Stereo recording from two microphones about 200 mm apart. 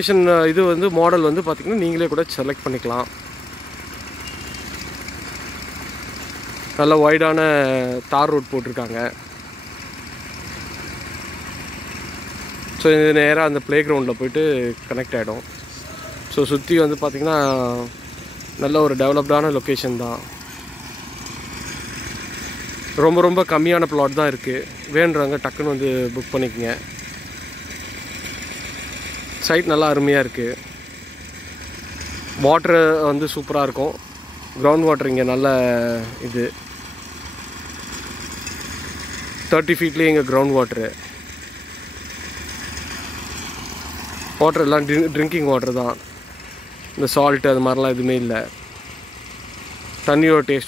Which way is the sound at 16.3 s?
Centre (ahead or behind).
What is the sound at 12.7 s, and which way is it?
Speech, centre (ahead or behind).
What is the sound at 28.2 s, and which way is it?
Vehicle, 65° right (ahead or behind).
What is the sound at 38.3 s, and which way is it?
Vehicle, 75° right (ahead or behind).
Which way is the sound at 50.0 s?
Centre (ahead or behind).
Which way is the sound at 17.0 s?
Centre (ahead or behind).